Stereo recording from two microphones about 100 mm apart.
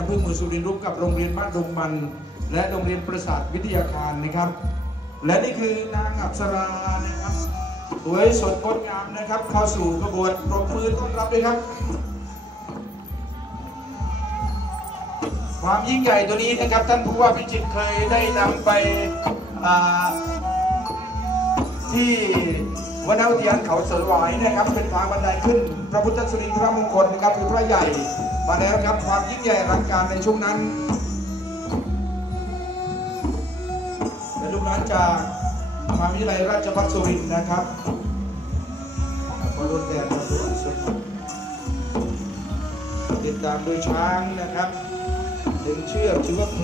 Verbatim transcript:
อำเภอเมืองสุรินทร์ร่วมกับโรงเรียนบ้านดงมันและโรงเรียนประสาทวิทยาคารนะครับและนี่คือนางอัปสรานะครับสวยสดงดงามนะครับเข้าสู่ขบวนปรบมือต้อนรับด้วยครับความยิ่งใหญ่ตัวนี้นะครับท่านผู้ว่าพิจิตรเคยได้นำไปที่วนอุทยานเขาสลายนะครับเป็นทางบันไดขึ้นพระพุทธสุรินทรมงคลนะครับคือพระใหญ่มาแล้วครับความยิ่งใหญ่อลังการในช่วงนั้นและลูกหลานจากมหาวิทยาลัยราชภัฏสุรินทร์นะครับบอลลูนแดงครับติดตามโดยช้างนะครับถึงเชือกชื่อว่า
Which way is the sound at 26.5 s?
35° left (ahead or behind).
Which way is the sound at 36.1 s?
30° left (ahead or behind).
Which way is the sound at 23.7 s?
30° right (ahead or behind).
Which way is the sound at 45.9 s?
30° left (ahead or behind).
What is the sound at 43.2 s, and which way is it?
Speech, 35° left (ahead or behind).